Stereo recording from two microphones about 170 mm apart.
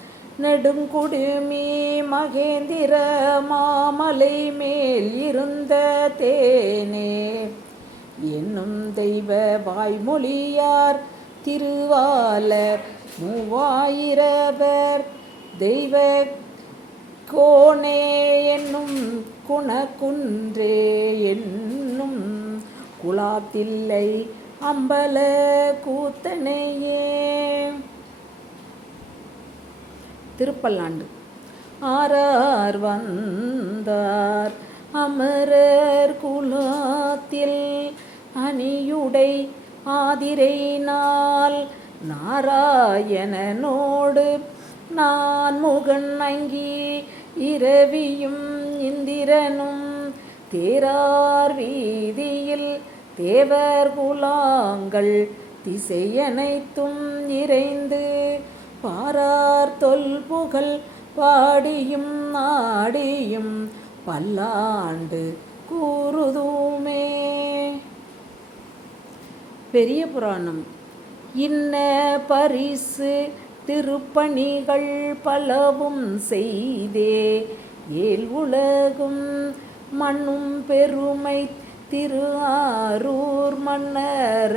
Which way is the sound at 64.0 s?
20° right (ahead or behind).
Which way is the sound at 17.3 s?
20° right (ahead or behind).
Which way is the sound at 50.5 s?
10° right (ahead or behind).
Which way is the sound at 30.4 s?
15° right (ahead or behind).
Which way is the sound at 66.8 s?
15° right (ahead or behind).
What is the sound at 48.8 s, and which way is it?
Music, 10° right (ahead or behind).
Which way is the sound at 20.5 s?
20° right (ahead or behind).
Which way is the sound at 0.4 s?
15° right (ahead or behind).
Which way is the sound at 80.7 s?
10° right (ahead or behind).